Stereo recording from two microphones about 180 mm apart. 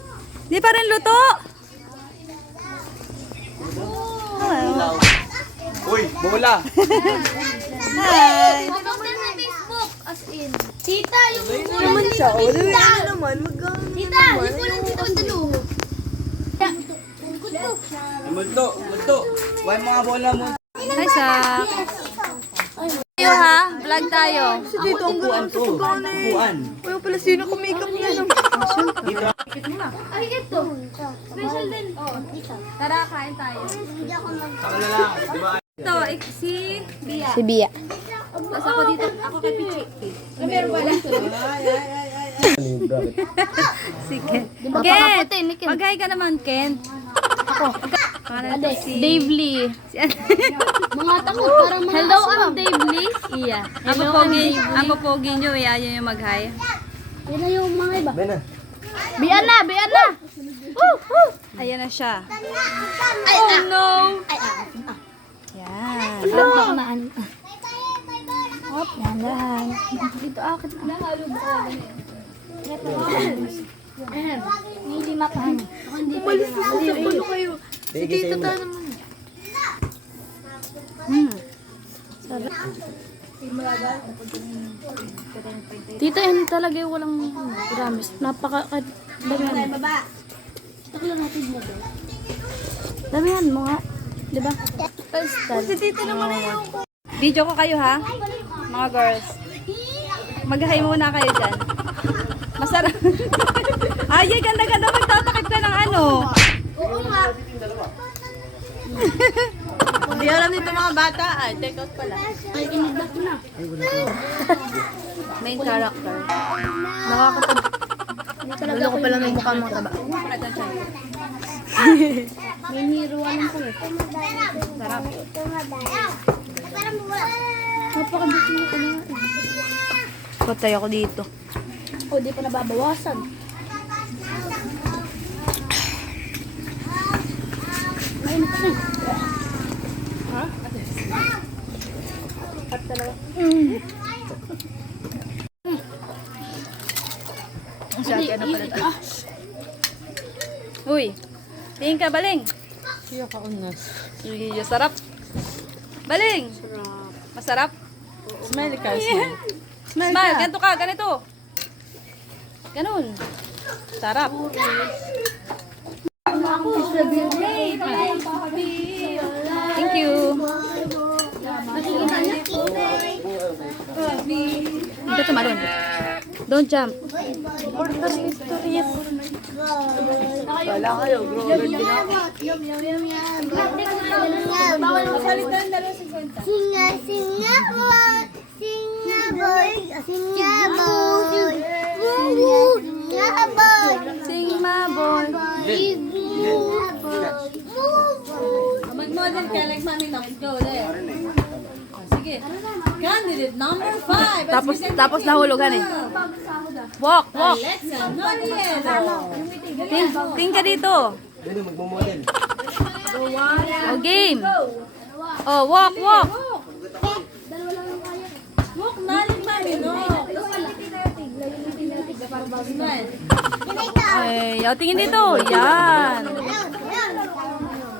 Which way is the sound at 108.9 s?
5° right (ahead or behind).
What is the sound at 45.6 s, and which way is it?
A woman's voice, 5° right (ahead or behind).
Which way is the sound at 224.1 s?
5° left (ahead or behind).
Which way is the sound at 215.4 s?
5° left (ahead or behind).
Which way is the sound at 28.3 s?
Centre (ahead or behind).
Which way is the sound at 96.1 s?
5° right (ahead or behind).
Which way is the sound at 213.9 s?
5° left (ahead or behind).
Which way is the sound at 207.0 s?
10° left (ahead or behind).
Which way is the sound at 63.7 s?
15° right (ahead or behind).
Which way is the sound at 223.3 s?
Centre (ahead or behind).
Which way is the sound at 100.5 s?
15° left (ahead or behind).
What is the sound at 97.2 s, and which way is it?
A woman's voice, 10° left (ahead or behind).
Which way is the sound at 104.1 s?
10° left (ahead or behind).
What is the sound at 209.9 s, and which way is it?
A child's voice, 10° left (ahead or behind).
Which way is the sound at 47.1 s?
Centre (ahead or behind).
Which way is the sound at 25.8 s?
10° right (ahead or behind).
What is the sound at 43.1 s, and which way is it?
Speech, 15° right (ahead or behind).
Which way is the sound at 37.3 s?
20° right (ahead or behind).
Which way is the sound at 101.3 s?
Centre (ahead or behind).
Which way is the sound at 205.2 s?
10° left (ahead or behind).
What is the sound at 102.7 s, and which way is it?
Speech, 10° left (ahead or behind).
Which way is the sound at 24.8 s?
5° right (ahead or behind).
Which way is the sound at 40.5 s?
30° right (ahead or behind).